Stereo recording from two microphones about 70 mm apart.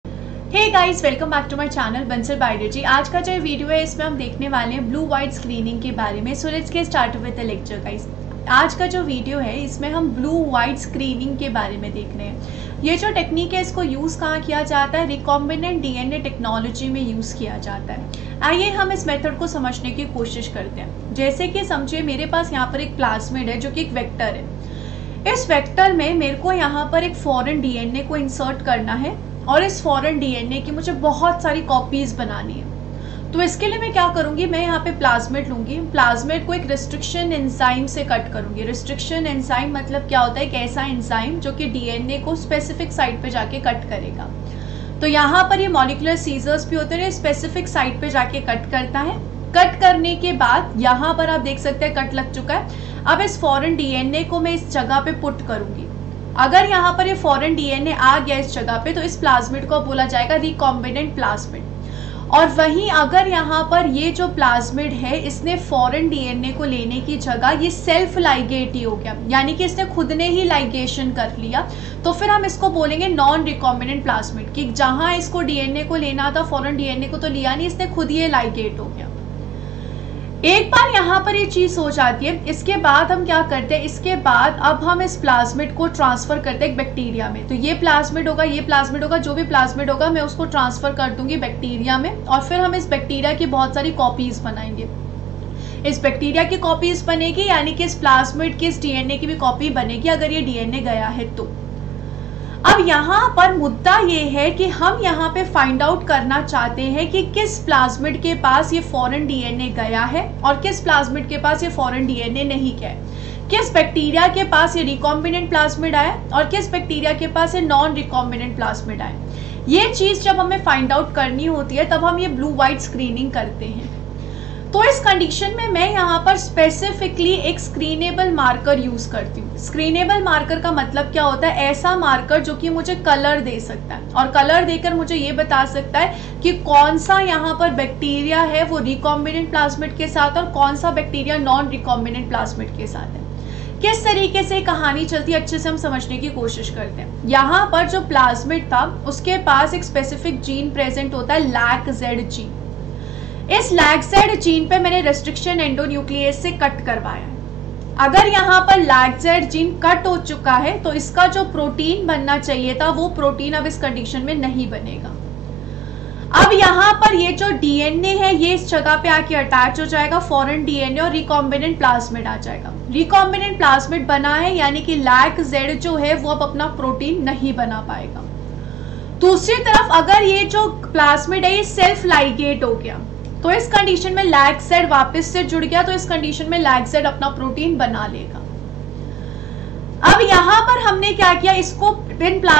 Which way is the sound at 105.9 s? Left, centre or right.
Centre.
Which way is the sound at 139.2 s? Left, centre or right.
Centre.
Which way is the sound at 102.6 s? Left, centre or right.
Centre.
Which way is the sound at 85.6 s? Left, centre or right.
Centre.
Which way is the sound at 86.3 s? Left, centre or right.
Centre.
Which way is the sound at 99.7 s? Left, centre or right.
Centre.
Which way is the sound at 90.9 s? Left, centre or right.
Centre.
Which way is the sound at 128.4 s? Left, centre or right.
Centre.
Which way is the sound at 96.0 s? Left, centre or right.
Centre.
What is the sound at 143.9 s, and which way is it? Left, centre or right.
A woman's voice, centre.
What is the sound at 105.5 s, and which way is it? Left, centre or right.
A woman's voice, centre.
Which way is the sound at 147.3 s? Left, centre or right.
Centre.